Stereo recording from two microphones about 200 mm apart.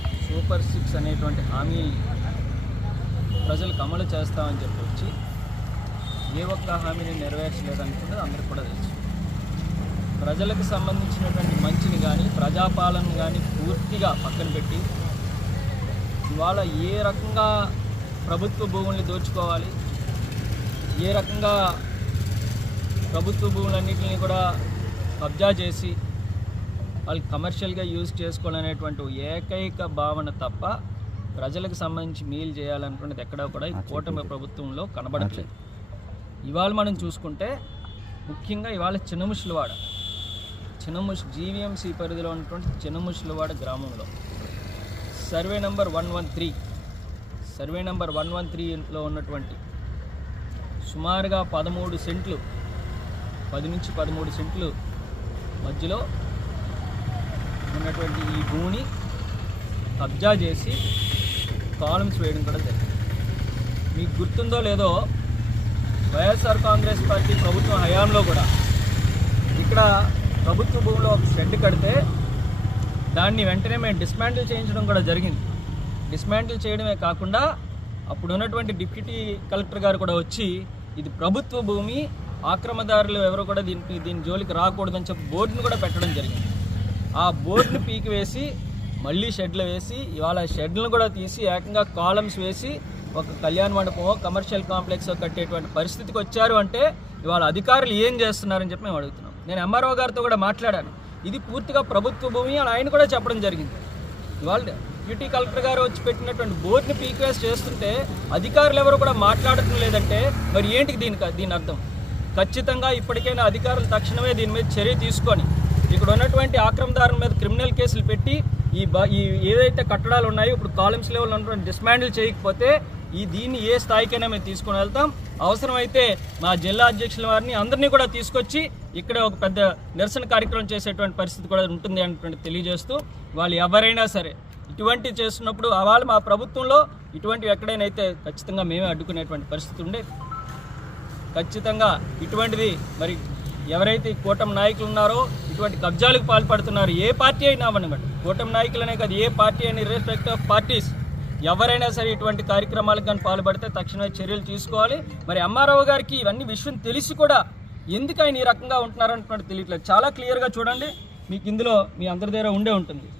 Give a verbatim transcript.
Super six అనేటువంటి హామీ ప్రజలకు అమలు చేస్తామని చెప్పి వచ్చి ఏ ఒక్క హామీని నెరవేర్చలేదనుకుంటే అందరికీ కూడా తెలుసు. ప్రజలకు సంబంధించినటువంటి మంచిని కానీ ప్రజాపాలన కానీ పూర్తిగా పక్కన పెట్టి ఇవాళ ఏ రకంగా ప్రభుత్వ భూముల్ని దోచుకోవాలి, ఏ రకంగా ప్రభుత్వ భూములన్నింటినీ కూడా కబ్జా చేసి వాళ్ళు కమర్షియల్గా యూజ్ చేసుకోవాలనేటువంటి ఏకైక భావన తప్ప ప్రజలకు సంబంధించి మేలు చేయాలనుకున్నది ఎక్కడా కూడా ఈ కూటమి ప్రభుత్వంలో కనబడట్లేదు. ఇవాళ మనం చూసుకుంటే ముఖ్యంగా ఇవాళ చిన్నముషిలవాడ చిన్నముషి జీవీఎంసీ పరిధిలో ఉన్నటువంటి చిన్నముషిలవాడ గ్రామంలో survey number one one three survey number one one త్రీలో ఉన్నటువంటి సుమారుగా పదమూడు సెంట్లు పది నుంచి పదమూడు సెంట్లు మధ్యలో ఉన్నటువంటి ఈ భూమిని కబ్జా చేసి కాలమ్స్ వేయడం కూడా జరిగింది. మీకు గుర్తుందో లేదో వైఎస్ఆర్ కాంగ్రెస్ పార్టీ ప్రభుత్వం హయాంలో కూడా ఇక్కడ ప్రభుత్వ భూమిలో ఒక షెడ్ కడితే దాన్ని వెంటనే మేము డిస్మాంటిల్ చేయించడం కూడా జరిగింది. డిస్మాంటిల్ చేయడమే కాకుండా అప్పుడు ఉన్నటువంటి డిప్యూటీ కలెక్టర్ గారు కూడా వచ్చి ఇది ప్రభుత్వ భూమి, ఆక్రమదారులు ఎవరు కూడా దీనికి దీని జోలికి రాకూడదని చెప్పి బోర్డును కూడా పెట్టడం జరిగింది. ఆ బోర్డును పీకి వేసి మళ్ళీ షెడ్లు వేసి ఇవాళ షెడ్లను కూడా తీసి ఏకంగా కాలమ్స్ వేసి ఒక కళ్యాణ మండపమో కమర్షియల్ కాంప్లెక్స్ కట్టేటువంటి పరిస్థితికి వచ్చారు అంటే ఇవాళ అధికారులు ఏం చేస్తున్నారని చెప్పి మేము అడుగుతున్నాం. నేను ఎంఆర్ఓ గారితో కూడా మాట్లాడాను. ఇది పూర్తిగా ప్రభుత్వ భూమి అని ఆయన కూడా చెప్పడం జరిగింది. ఇవాళ డిప్యూటీ కలెక్టర్ గారు వచ్చి పెట్టినటువంటి బోర్డుని పీక్వేస్ చేస్తుంటే అధికారులు ఎవరు కూడా మాట్లాడటం లేదంటే మరి ఏంటికి దీనికి దీని అర్థం? ఖచ్చితంగా ఇప్పటికైనా అధికారులు తక్షణమే దీని మీద చర్య తీసుకొని ఇక్కడ ఉన్నటువంటి ఆక్రమదారుల మీద క్రిమినల్ కేసులు పెట్టి ఈ బ ఈ ఏదైతే కట్టడాలు ఉన్నాయో ఇప్పుడు కాలమ్స్ లెవెల్ ఉన్నటువంటి డిస్మాండిల్ చేయకపోతే ఈ దీన్ని ఏ స్థాయికైనా మేము తీసుకొని వెళ్తాం. అవసరమైతే మా జిల్లా అధ్యక్షుల వారిని అందరినీ కూడా తీసుకొచ్చి ఇక్కడ ఒక పెద్ద నిరసన కార్యక్రమం చేసేటువంటి పరిస్థితి కూడా ఉంటుంది అనేటువంటి తెలియజేస్తూ వాళ్ళు ఎవరైనా సరే ఇటువంటి చేస్తున్నప్పుడు వాళ్ళు మా ప్రభుత్వంలో ఇటువంటివి ఎక్కడైనా అయితే ఖచ్చితంగా మేమే అడ్డుకునేటువంటి పరిస్థితి ఉండే. ఖచ్చితంగా ఇటువంటిది మరి ఎవరైతే కూటమి నాయకులు ఉన్నారో ఇటువంటి కబ్జాలకు పాల్పడుతున్నారు ఏ పార్టీ అయినా అవ్వనివ్వండి, కూటమి నాయకులనే కాదు ఏ పార్టీ అని రెస్పెక్ట్ ఆఫ్ పార్టీస్ ఎవరైనా సరే ఇటువంటి కార్యక్రమాలకు కానీ పాల్పడితే తక్షణమే చర్యలు తీసుకోవాలి. మరి ఎంఆర్ఓ గారికి ఇవన్నీ విషయం తెలిసి కూడా ఎందుకు ఆయన ఈ రకంగా ఉంటున్నారన్నటువంటి తెలియట్లేదు. చాలా క్లియర్గా చూడండి, మీకు ఇందులో మీ అందరి దగ్గర ఉండే ఉంటుంది.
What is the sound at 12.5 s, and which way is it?
Speech, 5° right (ahead or behind).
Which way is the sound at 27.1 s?
Centre (ahead or behind).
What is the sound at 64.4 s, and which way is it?
Speech, 5° right (ahead or behind).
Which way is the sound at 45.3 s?
Centre (ahead or behind).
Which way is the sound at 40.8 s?
Centre (ahead or behind).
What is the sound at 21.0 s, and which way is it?
Speech, centre (ahead or behind).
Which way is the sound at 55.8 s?
Centre (ahead or behind).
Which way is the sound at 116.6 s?
Centre (ahead or behind).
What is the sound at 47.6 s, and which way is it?
Speech, centre (ahead or behind).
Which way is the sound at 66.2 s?
10° right (ahead or behind).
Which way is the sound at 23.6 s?
Centre (ahead or behind).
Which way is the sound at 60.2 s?
5° right (ahead or behind).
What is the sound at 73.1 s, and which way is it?
Speech, 5° right (ahead or behind).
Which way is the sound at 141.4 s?
Centre (ahead or behind).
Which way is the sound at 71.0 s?
15° right (ahead or behind).